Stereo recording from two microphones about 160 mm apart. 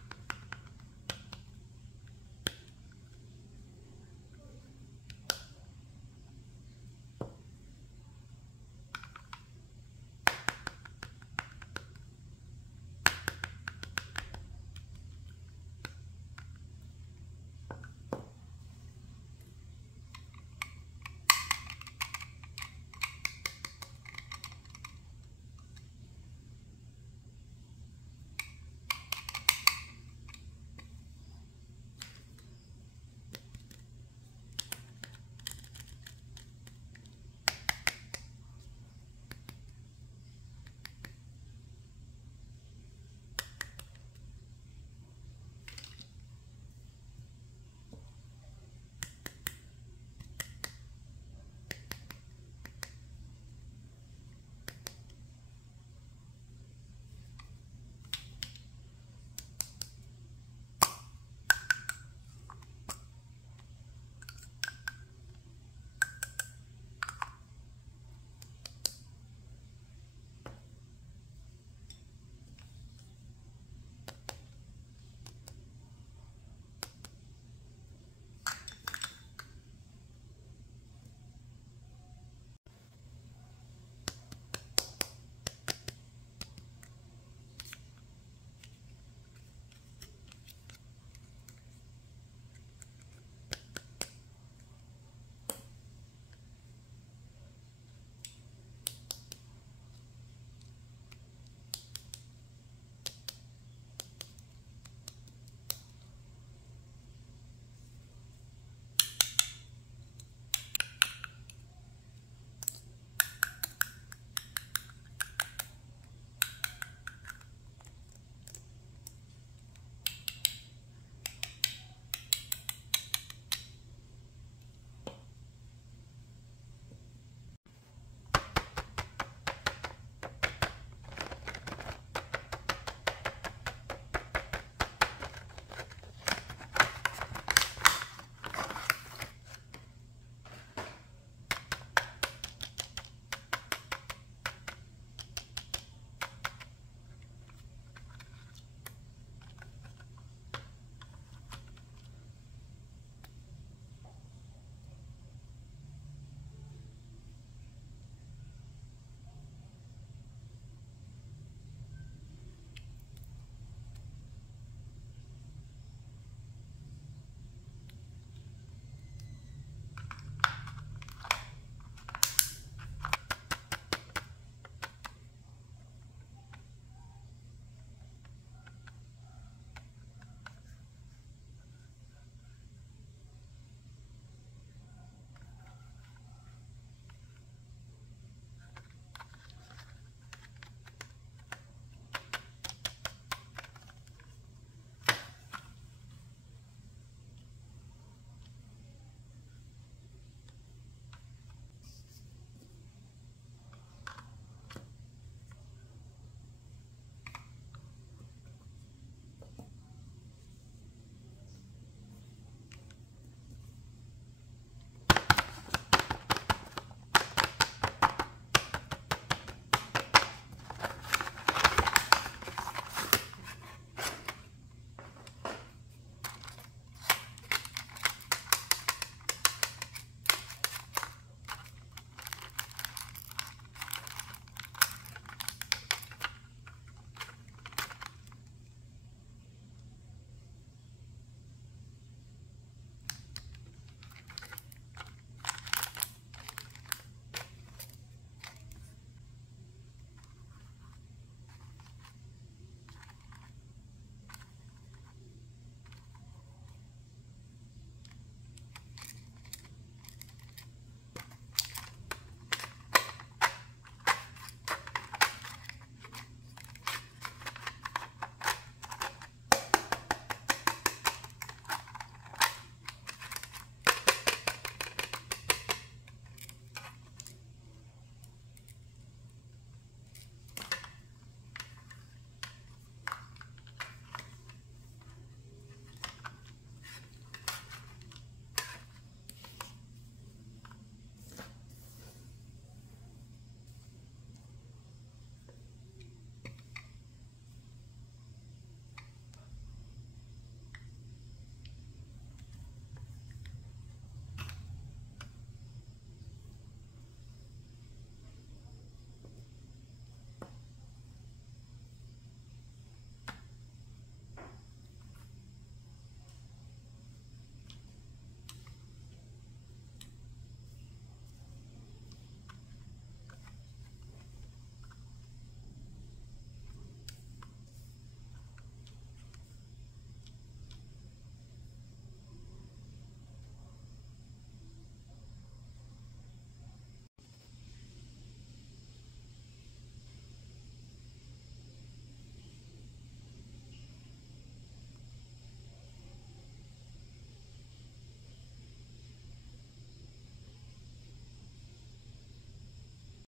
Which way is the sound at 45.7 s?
15° left (ahead or behind).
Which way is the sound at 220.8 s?
Centre (ahead or behind).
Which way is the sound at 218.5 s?
Centre (ahead or behind).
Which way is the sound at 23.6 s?
15° right (ahead or behind).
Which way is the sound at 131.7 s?
10° right (ahead or behind).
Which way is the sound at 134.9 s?
5° left (ahead or behind).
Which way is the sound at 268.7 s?
10° right (ahead or behind).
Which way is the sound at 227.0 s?
15° right (ahead or behind).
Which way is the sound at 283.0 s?
20° left (ahead or behind).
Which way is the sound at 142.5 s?
20° right (ahead or behind).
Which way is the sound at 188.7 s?
5° right (ahead or behind).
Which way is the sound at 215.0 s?
5° right (ahead or behind).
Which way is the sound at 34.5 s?
10° right (ahead or behind).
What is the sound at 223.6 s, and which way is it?
Pant, centre (ahead or behind).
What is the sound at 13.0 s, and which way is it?
Hands, 10° right (ahead or behind).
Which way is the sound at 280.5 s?
20° left (ahead or behind).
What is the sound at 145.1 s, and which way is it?
Typewriter, 25° right (ahead or behind).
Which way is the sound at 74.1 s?
Centre (ahead or behind).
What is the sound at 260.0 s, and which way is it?
Camera, 5° right (ahead or behind).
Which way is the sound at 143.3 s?
5° right (ahead or behind).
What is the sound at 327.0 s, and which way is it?
Tick-tock, 15° left (ahead or behind).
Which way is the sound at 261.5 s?
5° right (ahead or behind).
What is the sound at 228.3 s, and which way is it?
Typewriter, 15° right (ahead or behind).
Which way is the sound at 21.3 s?
15° right (ahead or behind).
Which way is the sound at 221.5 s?
Centre (ahead or behind).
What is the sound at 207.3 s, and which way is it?
Typing, 10° left (ahead or behind).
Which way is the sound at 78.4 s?
20° left (ahead or behind).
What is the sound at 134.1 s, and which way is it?
Clapping, 10° right (ahead or behind).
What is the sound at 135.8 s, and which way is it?
Scissors, 20° right (ahead or behind).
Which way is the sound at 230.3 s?
15° right (ahead or behind).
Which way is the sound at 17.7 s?
10° left (ahead or behind).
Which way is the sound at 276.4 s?
5° right (ahead or behind).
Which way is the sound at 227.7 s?
5° right (ahead or behind).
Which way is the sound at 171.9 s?
5° left (ahead or behind).